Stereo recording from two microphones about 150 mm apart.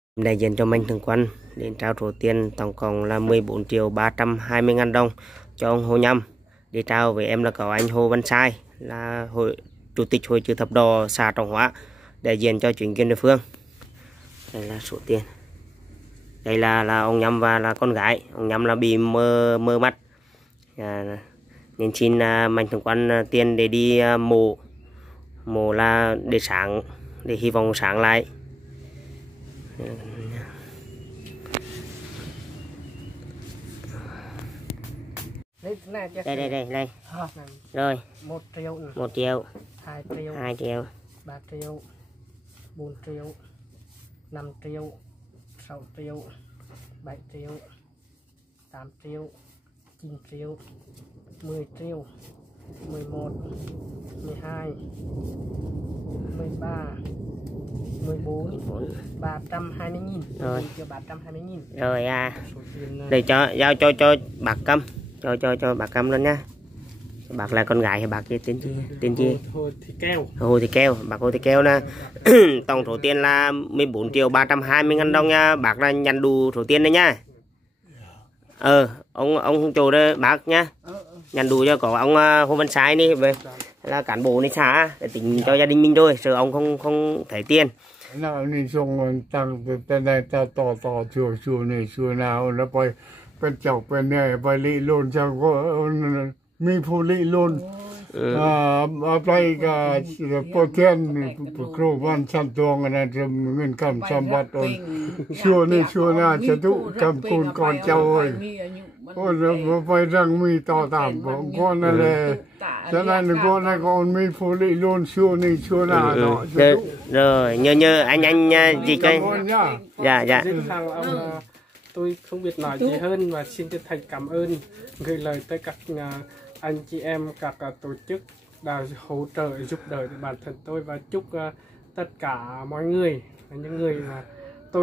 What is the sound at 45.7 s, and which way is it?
Speech, 10° left (ahead or behind).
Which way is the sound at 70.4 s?
Centre (ahead or behind).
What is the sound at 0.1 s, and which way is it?
Speech, 5° right (ahead or behind).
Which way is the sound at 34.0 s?
Centre (ahead or behind).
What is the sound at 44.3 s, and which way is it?
Speech, 5° left (ahead or behind).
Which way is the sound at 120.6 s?
5° left (ahead or behind).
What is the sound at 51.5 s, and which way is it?
Speech, 15° left (ahead or behind).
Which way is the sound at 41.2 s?
20° left (ahead or behind).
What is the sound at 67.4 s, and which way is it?
Speech, 20° right (ahead or behind).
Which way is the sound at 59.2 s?
15° left (ahead or behind).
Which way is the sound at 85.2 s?
25° right (ahead or behind).